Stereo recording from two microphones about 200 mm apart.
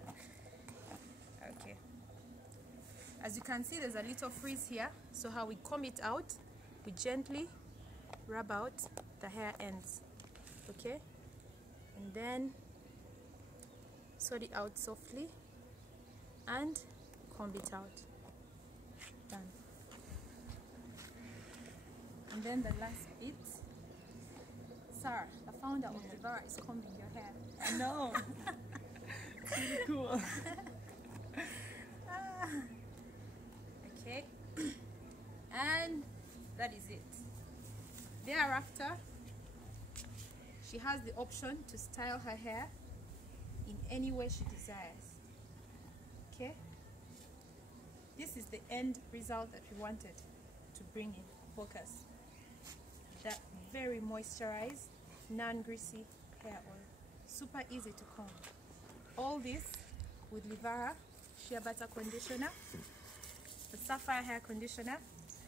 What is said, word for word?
Okay, as you can see, there's a little frizz here, so how we comb it out, we gently rub out the hair ends, okay, and then sort it out softly and comb it out. Done. And then the last bit. Sir, the founder of yeah. Devara is combing your hair. I know. Pretty cool. ah. Okay. And that is it. Thereafter, she has the option to style her hair in any way she desires. Okay. This is the end result that we wanted to bring in focus. That very moisturized, non-greasy hair oil. Super easy to comb. All this with Livara Shea Butter Conditioner, the Sapphire Hair Conditioner,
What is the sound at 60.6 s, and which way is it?
A woman's voice, 10° left (ahead or behind).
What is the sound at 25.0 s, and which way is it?
A woman's voice, 15° right (ahead or behind).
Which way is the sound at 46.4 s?
15° left (ahead or behind).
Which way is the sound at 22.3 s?
15° right (ahead or behind).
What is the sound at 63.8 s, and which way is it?
A woman's voice, centre (ahead or behind).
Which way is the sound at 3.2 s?
15° right (ahead or behind).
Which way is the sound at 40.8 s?
15° left (ahead or behind).